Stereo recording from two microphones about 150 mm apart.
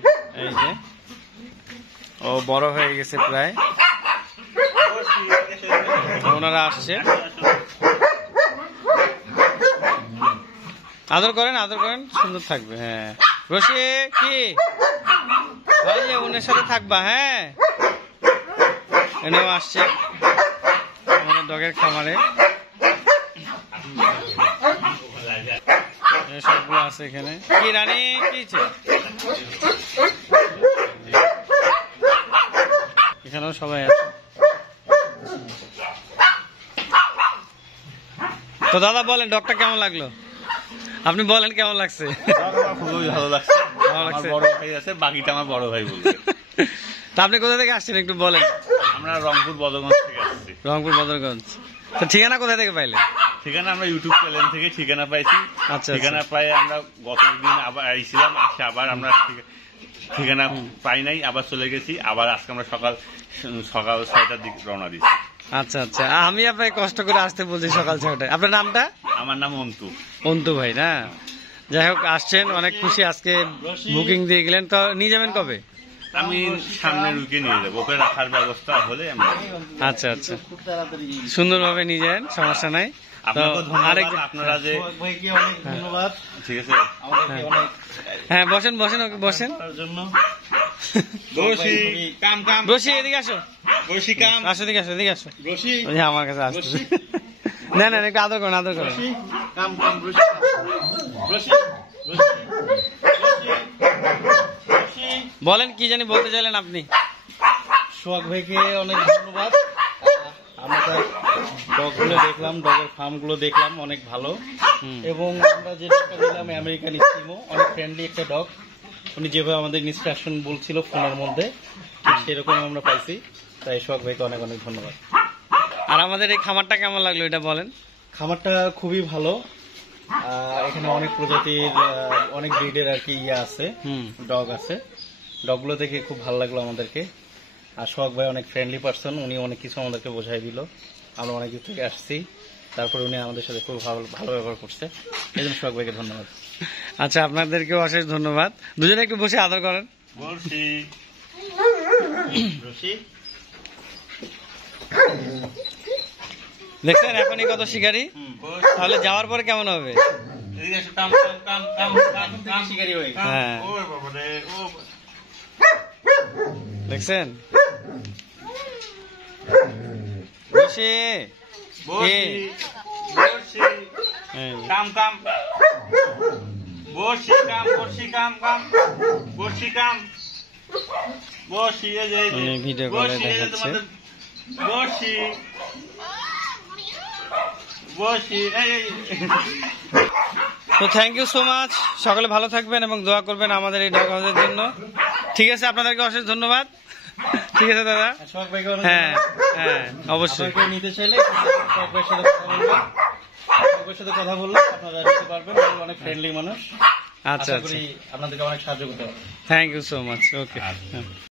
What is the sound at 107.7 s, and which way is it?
Speech, 15° right (ahead or behind).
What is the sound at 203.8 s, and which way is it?
Speech, 20° right (ahead or behind).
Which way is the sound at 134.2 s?
15° right (ahead or behind).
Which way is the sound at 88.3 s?
10° right (ahead or behind).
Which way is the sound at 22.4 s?
40° right (ahead or behind).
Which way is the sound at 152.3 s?
Centre (ahead or behind).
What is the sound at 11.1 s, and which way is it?
A man's voice, 5° right (ahead or behind).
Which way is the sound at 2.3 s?
10° right (ahead or behind).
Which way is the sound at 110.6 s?
20° right (ahead or behind).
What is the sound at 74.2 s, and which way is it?
Speech, 20° right (ahead or behind).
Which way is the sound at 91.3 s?
90° right.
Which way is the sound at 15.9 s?
10° right (ahead or behind).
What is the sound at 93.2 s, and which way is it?
Speech, 40° left (ahead or behind).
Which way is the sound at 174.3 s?
5° right (ahead or behind).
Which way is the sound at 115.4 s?
40° right (ahead or behind).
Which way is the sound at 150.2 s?
5° right (ahead or behind).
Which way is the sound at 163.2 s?
Centre (ahead or behind).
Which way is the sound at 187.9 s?
10° right (ahead or behind).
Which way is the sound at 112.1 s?
5° right (ahead or behind).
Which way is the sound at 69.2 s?
10° right (ahead or behind).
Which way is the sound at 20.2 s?
25° right (ahead or behind).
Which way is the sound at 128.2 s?
15° right (ahead or behind).